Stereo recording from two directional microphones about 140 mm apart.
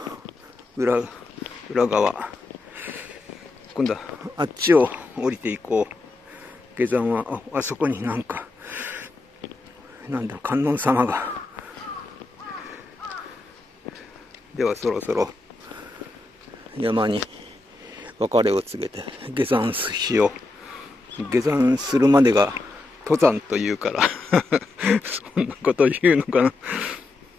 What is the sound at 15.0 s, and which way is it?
Speech, 20° right (ahead or behind).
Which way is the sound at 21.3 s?
25° right (ahead or behind).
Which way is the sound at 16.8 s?
35° right (ahead or behind).